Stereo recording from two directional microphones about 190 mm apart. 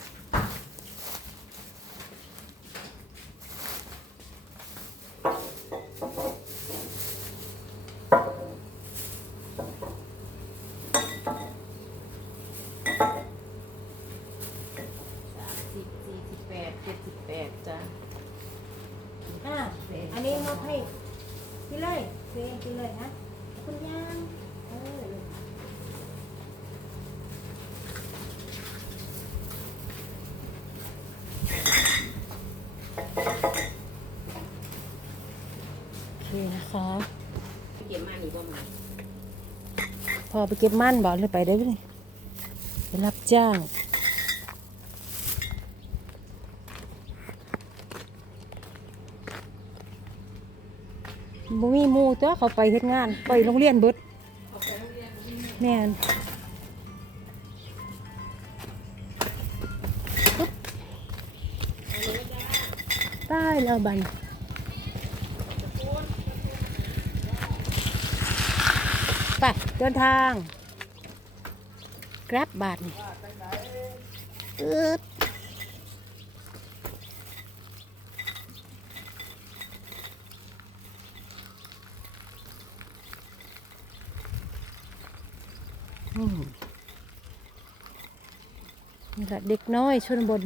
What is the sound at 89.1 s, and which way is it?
Speech, 20° right (ahead or behind).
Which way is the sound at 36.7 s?
30° left (ahead or behind).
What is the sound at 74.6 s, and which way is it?
Speech, centre (ahead or behind).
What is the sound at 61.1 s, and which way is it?
Clip-clop, 30° right (ahead or behind).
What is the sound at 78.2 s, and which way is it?
Mechanisms, 35° right (ahead or behind).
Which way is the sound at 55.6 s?
45° right (ahead or behind).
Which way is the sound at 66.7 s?
60° right (ahead or behind).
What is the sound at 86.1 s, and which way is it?
Speech, 15° right (ahead or behind).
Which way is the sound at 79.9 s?
35° right (ahead or behind).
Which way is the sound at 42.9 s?
20° right (ahead or behind).